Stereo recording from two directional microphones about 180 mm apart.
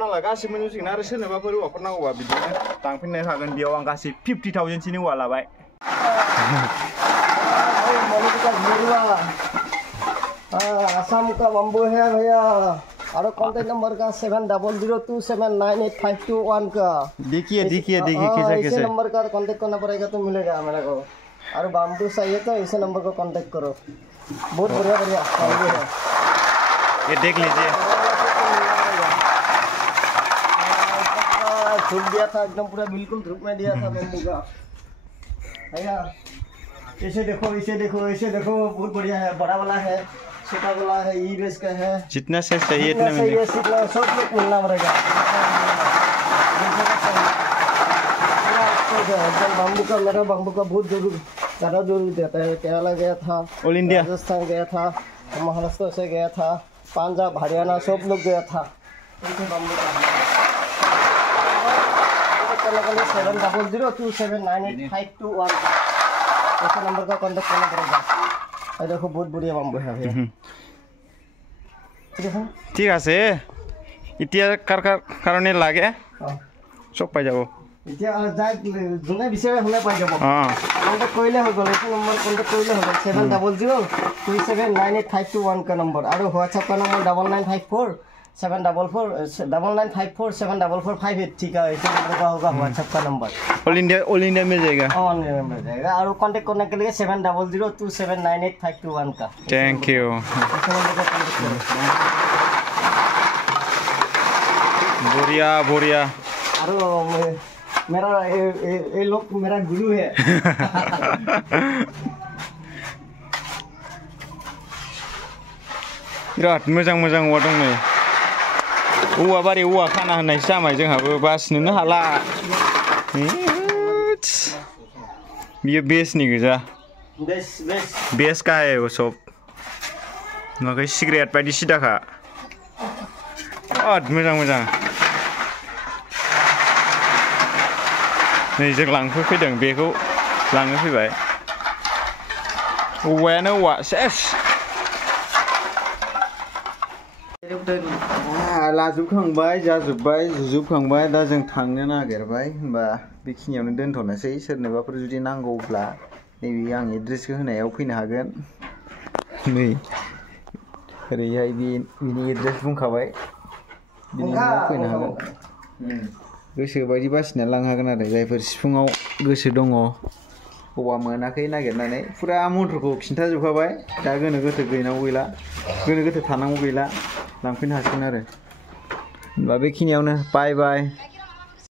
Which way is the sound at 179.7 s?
20° left (ahead or behind).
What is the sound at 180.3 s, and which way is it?
Speech, centre (ahead or behind).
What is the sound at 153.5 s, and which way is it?
Speech, 10° left (ahead or behind).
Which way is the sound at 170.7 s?
25° left (ahead or behind).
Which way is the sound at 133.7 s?
5° right (ahead or behind).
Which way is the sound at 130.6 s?
Centre (ahead or behind).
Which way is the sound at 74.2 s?
10° right (ahead or behind).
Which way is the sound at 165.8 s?
70° left (ahead or behind).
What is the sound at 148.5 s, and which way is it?
Speech, 20° left (ahead or behind).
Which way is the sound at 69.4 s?
20° right (ahead or behind).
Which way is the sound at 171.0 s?
15° left (ahead or behind).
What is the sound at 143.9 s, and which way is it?
Speech, 10° right (ahead or behind).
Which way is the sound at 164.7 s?
25° left (ahead or behind).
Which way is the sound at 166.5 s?
50° left (ahead or behind).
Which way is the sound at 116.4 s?
15° right (ahead or behind).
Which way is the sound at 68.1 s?
5° right (ahead or behind).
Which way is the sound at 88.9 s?
30° right (ahead or behind).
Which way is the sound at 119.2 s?
25° right (ahead or behind).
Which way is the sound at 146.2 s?
25° right (ahead or behind).